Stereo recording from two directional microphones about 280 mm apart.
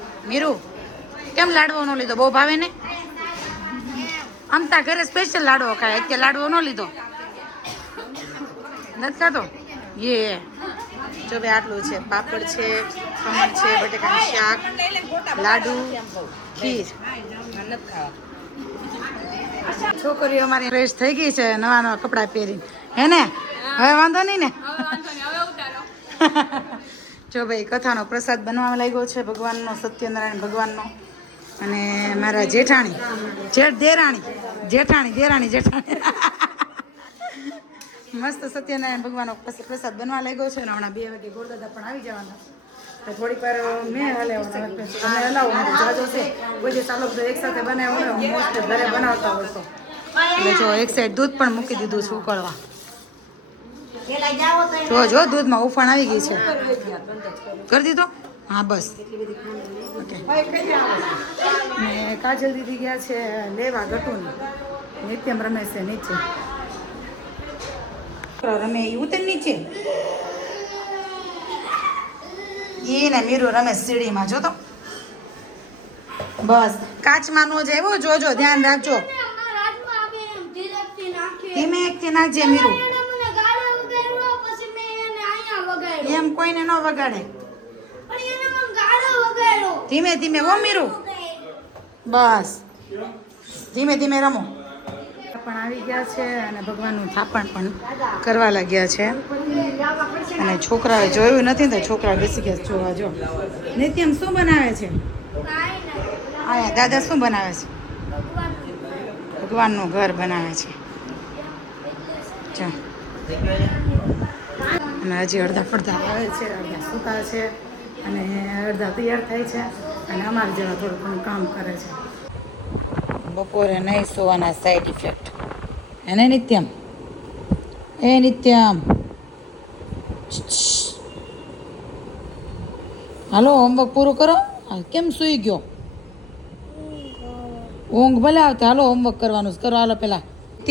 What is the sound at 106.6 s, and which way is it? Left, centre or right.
A woman's voice, centre.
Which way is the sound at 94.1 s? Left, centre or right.
Centre.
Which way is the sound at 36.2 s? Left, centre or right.
Left.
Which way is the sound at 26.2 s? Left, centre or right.
Centre.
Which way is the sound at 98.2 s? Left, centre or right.
Centre.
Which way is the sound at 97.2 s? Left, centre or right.
Centre.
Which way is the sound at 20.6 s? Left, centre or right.
Centre.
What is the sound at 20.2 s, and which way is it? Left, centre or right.
Speech, left.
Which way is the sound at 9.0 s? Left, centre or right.
Centre.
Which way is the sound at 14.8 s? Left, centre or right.
Left.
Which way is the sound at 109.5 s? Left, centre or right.
Centre.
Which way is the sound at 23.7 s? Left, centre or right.
Centre.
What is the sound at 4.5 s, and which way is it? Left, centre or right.
A woman's voice, centre.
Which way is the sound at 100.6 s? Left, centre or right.
Centre.